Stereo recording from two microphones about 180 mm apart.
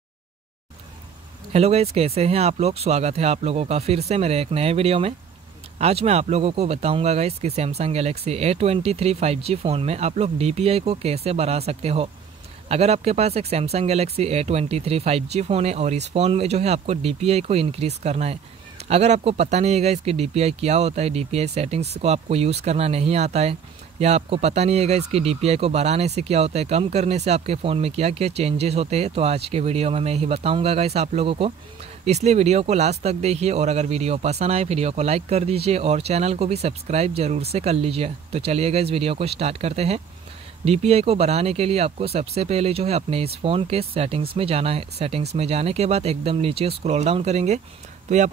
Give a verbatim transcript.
Hello guys, कैसे हैं आप लोग। स्वागत है आप लोगों का फिर से मेरे एक नए वीडियो में। आज मैं आप लोगों को बताऊंगा गाइस कि Samsung Galaxy A twenty three five G phone में आप लोग डी पी आई को कैसे बढ़ा सकते हो। अगर आपके पास एक Samsung Galaxy A twenty three five G phone है और इस फ़ोन में जो है आपको डी पी आई को इंक्रीज़ करना है, अगर आपको पता नहीं है गाइस कि डी पी आई क्या होता है, डी पी आई सेटिंग्स को आपको यूज़ करना नहीं आता है, या आपको पता नहीं है गाइस कि डी पी आई को बढ़ाने से क्या होता है, कम करने से आपके फ़ोन में क्या क्या चेंजेस होते हैं, तो आज के वीडियो में मैं ही बताऊंगा गाइस आप लोगों को। इसलिए वीडियो को लास्ट तक देखिए और अगर वीडियो पसंद आए वीडियो को लाइक कर दीजिए और चैनल को भी सब्सक्राइब जरूर से कर लीजिए। तो चलिए गाइस वीडियो को स्टार्ट करते हैं। डी पी आई को बढ़ाने के लिए आपको सबसे पहले जो है अपने इस फ़ोन के सेटिंग्स में जाना है। सेटिंग्स में जाने के बाद एकदम नीचे स्क्रॉल डाउन करेंगे तो यहाँ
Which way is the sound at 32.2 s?
35° right (ahead or behind).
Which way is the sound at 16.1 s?
35° right (ahead or behind).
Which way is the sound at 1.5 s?
35° right (ahead or behind).